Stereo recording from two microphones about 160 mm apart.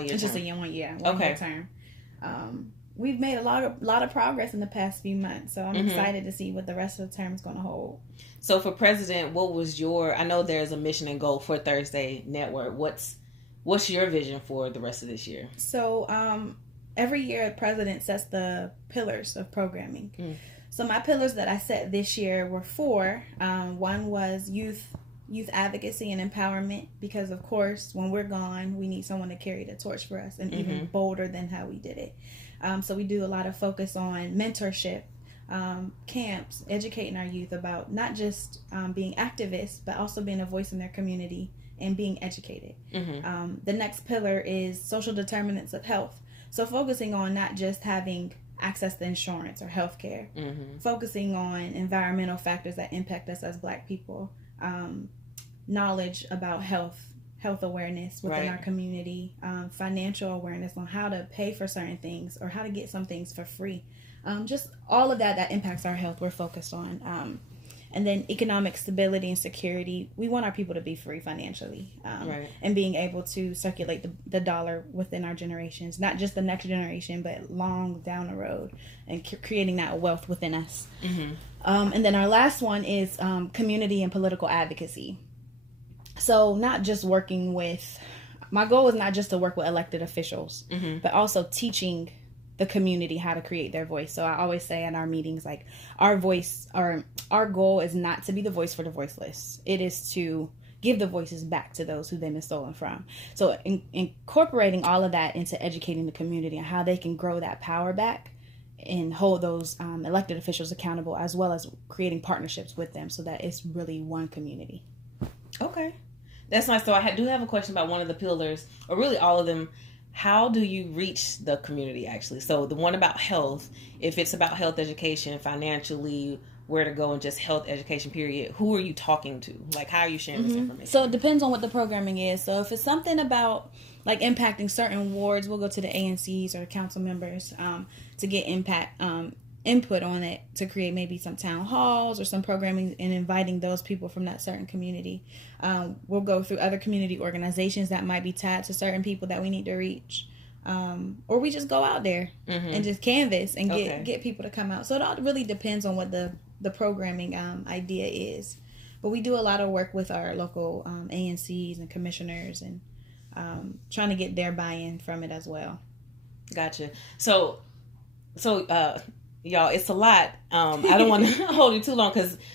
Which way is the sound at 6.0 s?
60° right (ahead or behind).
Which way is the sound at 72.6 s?
50° right (ahead or behind).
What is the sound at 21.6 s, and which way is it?
A woman's voice, 60° right (ahead or behind).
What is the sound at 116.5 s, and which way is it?
Speech, 45° left (ahead or behind).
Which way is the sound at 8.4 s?
45° left (ahead or behind).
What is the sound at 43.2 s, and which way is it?
Speech, 60° right (ahead or behind).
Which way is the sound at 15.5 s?
60° right (ahead or behind).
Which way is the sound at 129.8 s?
45° left (ahead or behind).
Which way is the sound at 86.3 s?
45° right (ahead or behind).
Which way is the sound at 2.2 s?
55° right (ahead or behind).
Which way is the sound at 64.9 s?
55° right (ahead or behind).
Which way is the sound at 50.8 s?
60° right (ahead or behind).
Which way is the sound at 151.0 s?
50° right (ahead or behind).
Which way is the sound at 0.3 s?
55° right (ahead or behind).